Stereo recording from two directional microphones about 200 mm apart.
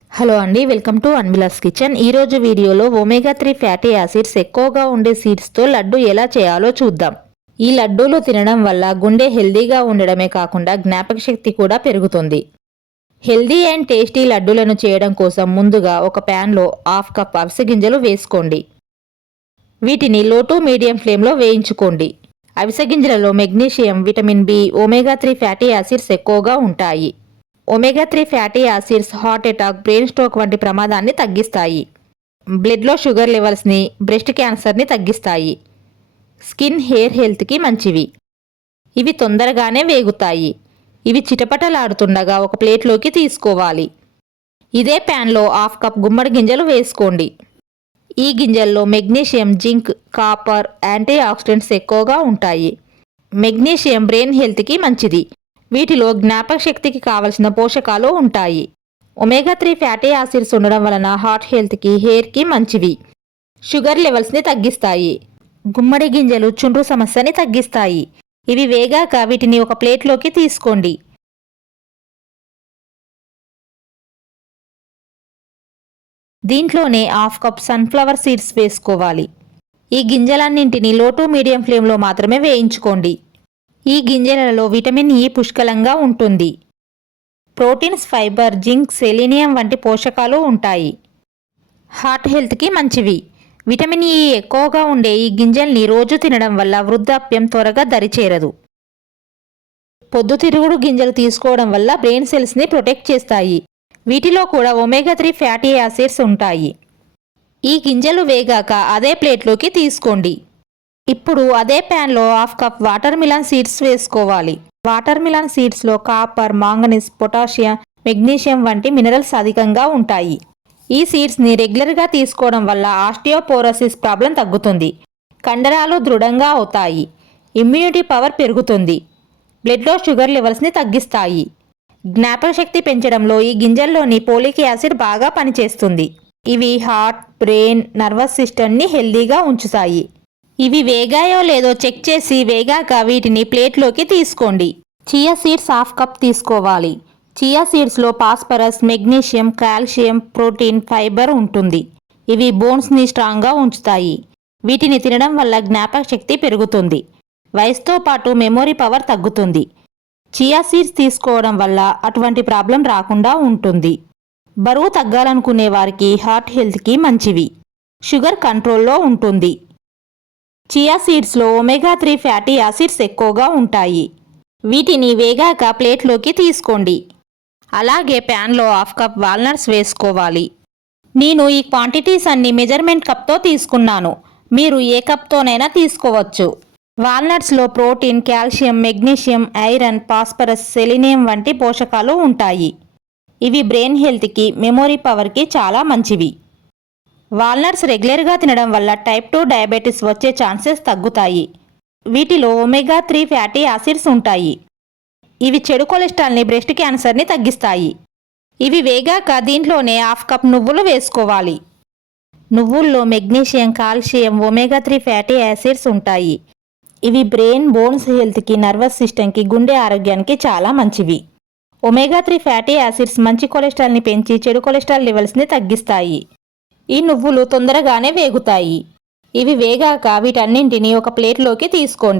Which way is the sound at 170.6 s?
30° right (ahead or behind).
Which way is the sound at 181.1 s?
25° right (ahead or behind).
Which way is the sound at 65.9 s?
45° right (ahead or behind).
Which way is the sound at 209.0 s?
40° right (ahead or behind).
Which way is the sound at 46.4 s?
30° right (ahead or behind).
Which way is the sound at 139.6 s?
35° right (ahead or behind).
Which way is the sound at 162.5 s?
30° right (ahead or behind).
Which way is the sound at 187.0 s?
40° right (ahead or behind).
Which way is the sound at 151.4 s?
20° right (ahead or behind).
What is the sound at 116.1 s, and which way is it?
A woman's voice, 30° right (ahead or behind).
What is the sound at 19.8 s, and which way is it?
A woman's voice, 30° right (ahead or behind).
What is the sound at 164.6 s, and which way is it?
A woman's voice, 30° right (ahead or behind).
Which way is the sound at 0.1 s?
20° right (ahead or behind).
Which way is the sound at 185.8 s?
25° right (ahead or behind).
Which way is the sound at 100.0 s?
35° right (ahead or behind).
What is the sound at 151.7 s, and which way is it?
Speech, 30° right (ahead or behind).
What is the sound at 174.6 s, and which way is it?
Speech, 25° right (ahead or behind).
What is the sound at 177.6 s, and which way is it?
A woman's voice, 50° right (ahead or behind).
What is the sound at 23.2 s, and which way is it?
A woman's voice, 25° right (ahead or behind).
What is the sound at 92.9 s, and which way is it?
Speech, 40° right (ahead or behind).